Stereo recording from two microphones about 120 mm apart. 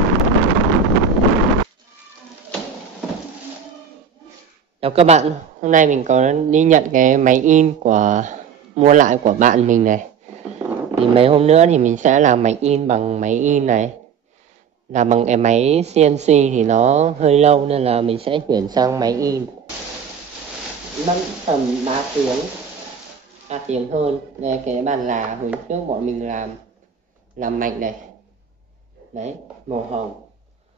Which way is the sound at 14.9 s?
80° right.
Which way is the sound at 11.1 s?
55° right (ahead or behind).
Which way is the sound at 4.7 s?
55° right (ahead or behind).